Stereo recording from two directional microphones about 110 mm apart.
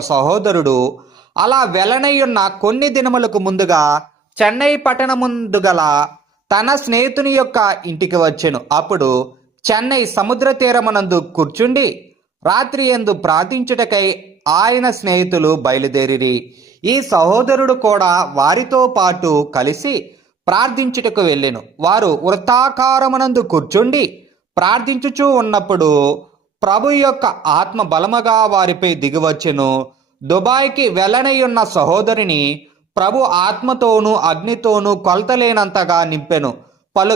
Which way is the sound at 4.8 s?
10° left (ahead or behind).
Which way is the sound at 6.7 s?
25° right (ahead or behind).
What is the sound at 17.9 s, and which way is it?
Speech, 35° right (ahead or behind).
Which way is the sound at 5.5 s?
25° right (ahead or behind).